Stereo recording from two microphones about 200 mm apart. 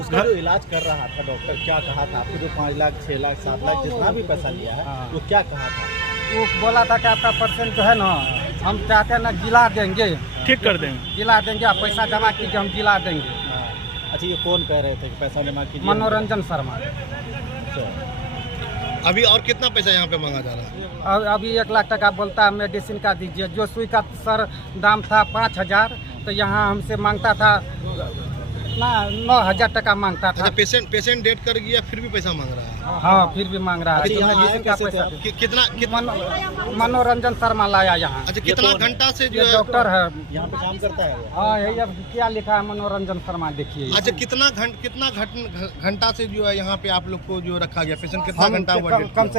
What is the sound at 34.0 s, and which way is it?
A man's voice, 35° right (ahead or behind).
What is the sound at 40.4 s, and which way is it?
A man's voice, 40° right (ahead or behind).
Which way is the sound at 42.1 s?
10° left (ahead or behind).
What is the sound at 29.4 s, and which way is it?
Speech, 5° left (ahead or behind).